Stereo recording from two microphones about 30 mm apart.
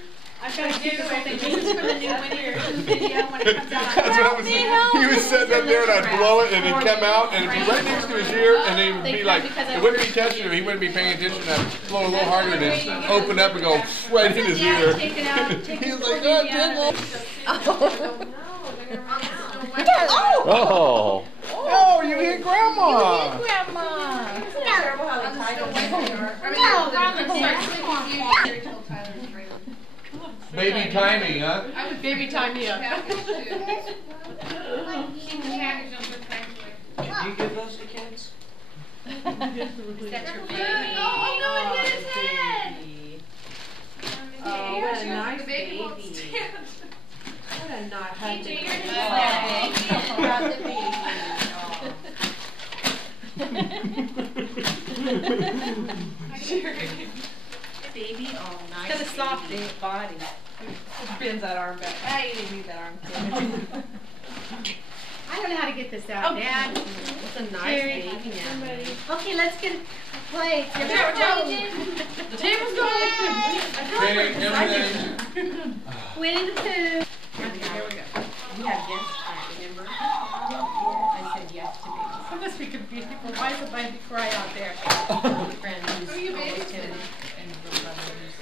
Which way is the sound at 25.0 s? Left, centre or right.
Left.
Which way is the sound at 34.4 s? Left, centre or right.
Centre.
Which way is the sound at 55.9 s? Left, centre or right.
Left.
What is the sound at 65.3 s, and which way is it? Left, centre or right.
Speech, centre.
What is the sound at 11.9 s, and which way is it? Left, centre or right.
A man's voice, right.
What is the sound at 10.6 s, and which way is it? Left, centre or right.
Speech, right.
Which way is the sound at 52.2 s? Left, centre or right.
Left.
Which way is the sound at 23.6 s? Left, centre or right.
Left.